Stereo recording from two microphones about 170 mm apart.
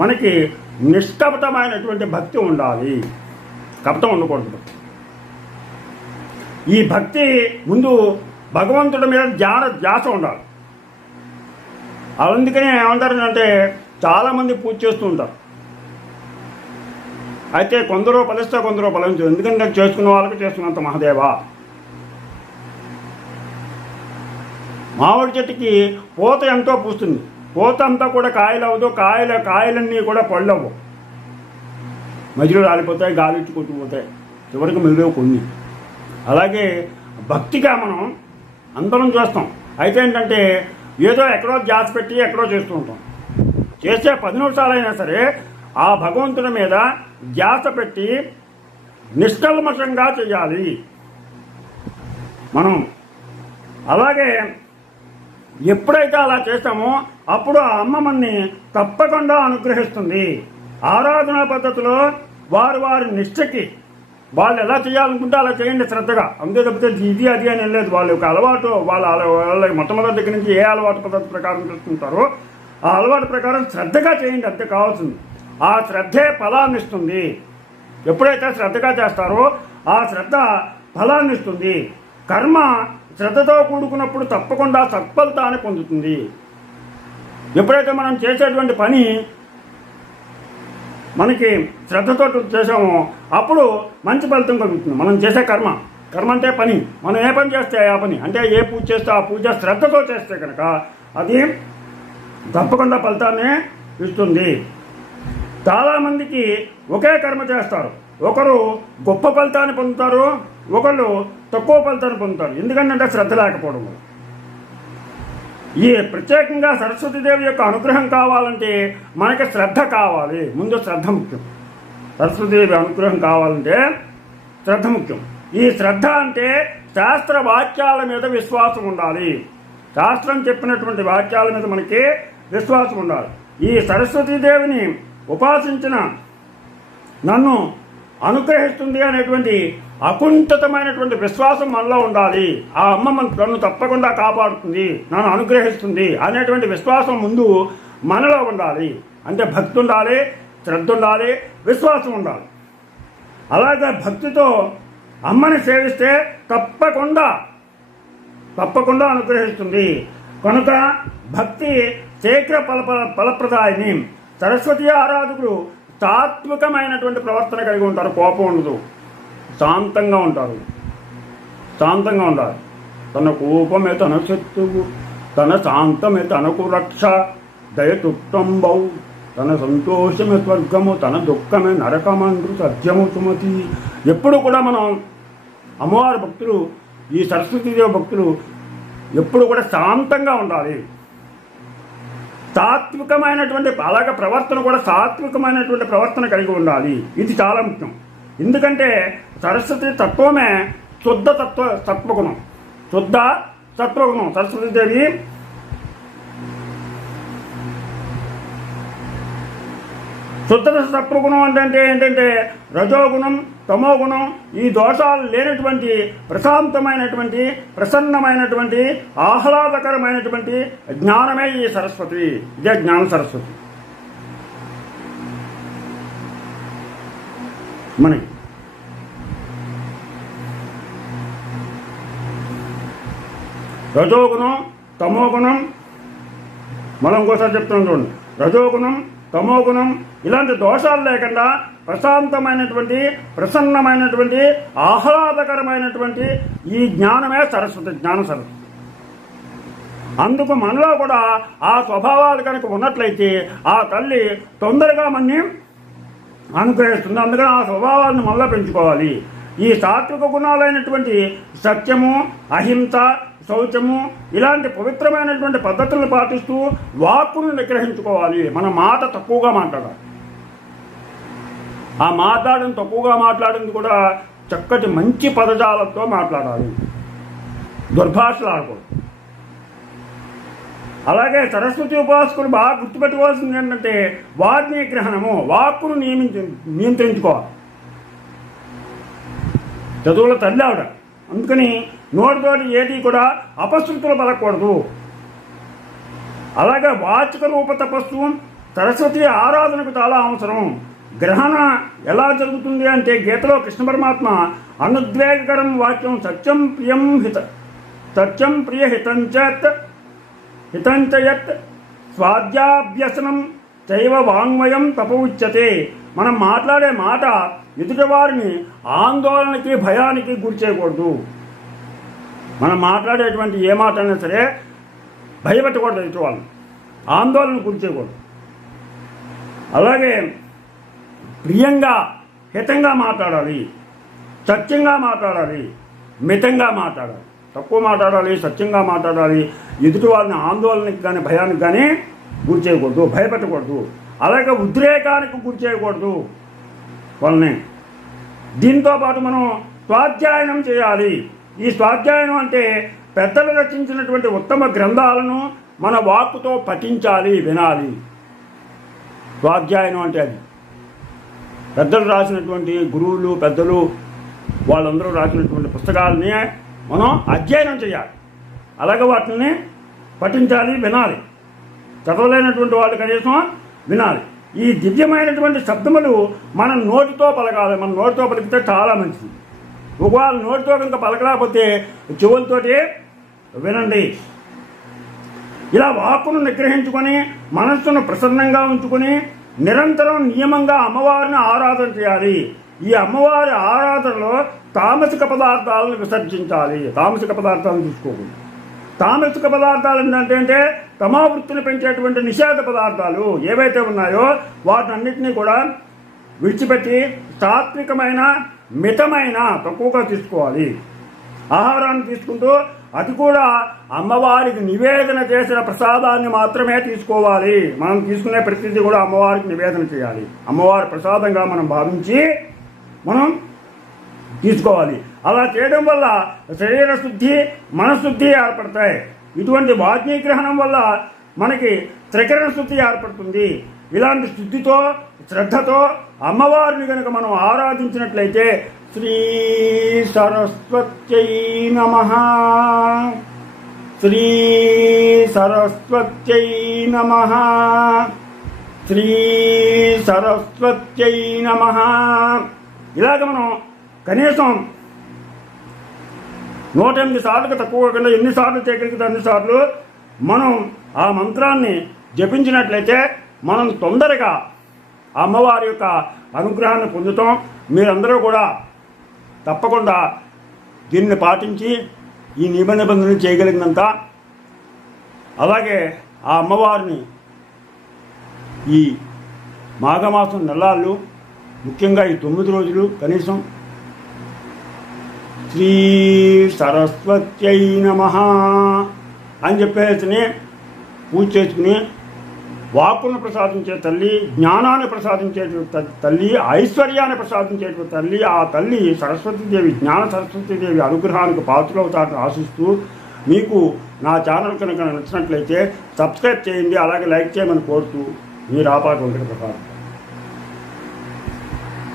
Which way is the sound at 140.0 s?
10° right (ahead or behind).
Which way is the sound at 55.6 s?
10° right (ahead or behind).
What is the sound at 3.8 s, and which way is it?
Speech, 10° right (ahead or behind).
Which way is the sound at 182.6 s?
10° right (ahead or behind).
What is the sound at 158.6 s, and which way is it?
A man's voice, 10° right (ahead or behind).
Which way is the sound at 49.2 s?
10° right (ahead or behind).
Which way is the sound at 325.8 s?
10° right (ahead or behind).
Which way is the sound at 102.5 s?
15° right (ahead or behind).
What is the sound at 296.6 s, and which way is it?
A man's voice, 10° right (ahead or behind).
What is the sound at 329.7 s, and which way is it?
A man's voice, 10° right (ahead or behind).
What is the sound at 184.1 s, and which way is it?
Speech, 10° right (ahead or behind).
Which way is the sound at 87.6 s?
10° right (ahead or behind).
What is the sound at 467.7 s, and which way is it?
Mantra, 5° left (ahead or behind).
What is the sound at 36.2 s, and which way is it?
A man's voice, 5° right (ahead or behind).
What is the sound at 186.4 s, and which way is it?
Speech, 10° right (ahead or behind).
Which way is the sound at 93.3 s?
10° right (ahead or behind).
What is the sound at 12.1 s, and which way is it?
Speech, 10° right (ahead or behind).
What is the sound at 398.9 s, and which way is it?
A man's voice, 15° right (ahead or behind).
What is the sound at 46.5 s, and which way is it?
A man's voice, 10° right (ahead or behind).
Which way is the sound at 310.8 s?
15° right (ahead or behind).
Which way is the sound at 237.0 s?
15° right (ahead or behind).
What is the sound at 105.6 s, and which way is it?
A man's voice, 10° right (ahead or behind).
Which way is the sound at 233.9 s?
10° right (ahead or behind).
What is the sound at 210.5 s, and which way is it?
A man's voice, 10° right (ahead or behind).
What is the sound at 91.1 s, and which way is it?
Speech, 15° right (ahead or behind).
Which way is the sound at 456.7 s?
10° right (ahead or behind).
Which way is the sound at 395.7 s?
10° right (ahead or behind).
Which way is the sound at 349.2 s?
15° right (ahead or behind).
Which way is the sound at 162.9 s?
15° right (ahead or behind).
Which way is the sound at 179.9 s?
10° right (ahead or behind).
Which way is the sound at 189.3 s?
10° right (ahead or behind).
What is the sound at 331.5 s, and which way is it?
A man's voice, 10° right (ahead or behind).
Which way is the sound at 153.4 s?
15° right (ahead or behind).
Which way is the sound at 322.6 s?
15° right (ahead or behind).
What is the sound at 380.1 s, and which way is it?
A man's voice, 15° right (ahead or behind).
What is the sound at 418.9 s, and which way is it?
A man's voice, 10° right (ahead or behind).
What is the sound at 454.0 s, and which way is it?
A man's voice, 15° right (ahead or behind).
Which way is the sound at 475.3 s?
Centre (ahead or behind).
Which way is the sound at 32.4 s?
10° right (ahead or behind).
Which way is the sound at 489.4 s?
Centre (ahead or behind).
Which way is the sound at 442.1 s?
10° right (ahead or behind).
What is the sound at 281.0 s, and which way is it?
A man's voice, 15° right (ahead or behind).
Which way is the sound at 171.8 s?
10° right (ahead or behind).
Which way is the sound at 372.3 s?
10° right (ahead or behind).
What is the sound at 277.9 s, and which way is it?
A man's voice, 10° right (ahead or behind).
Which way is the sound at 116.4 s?
15° right (ahead or behind).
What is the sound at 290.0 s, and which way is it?
A man's voice, 10° right (ahead or behind).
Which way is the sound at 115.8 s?
15° right (ahead or behind).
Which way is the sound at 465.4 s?
10° right (ahead or behind).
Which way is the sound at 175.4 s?
10° right (ahead or behind).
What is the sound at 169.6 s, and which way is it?
Speech, 10° right (ahead or behind).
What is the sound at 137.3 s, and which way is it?
A man's voice, 15° right (ahead or behind).